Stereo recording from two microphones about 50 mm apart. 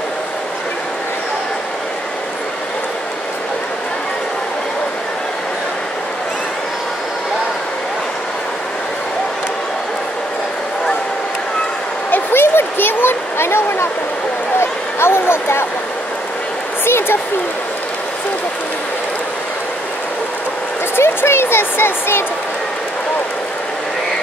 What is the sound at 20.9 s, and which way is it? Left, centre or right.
Speech, left.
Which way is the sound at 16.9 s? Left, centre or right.
Left.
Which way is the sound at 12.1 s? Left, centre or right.
Left.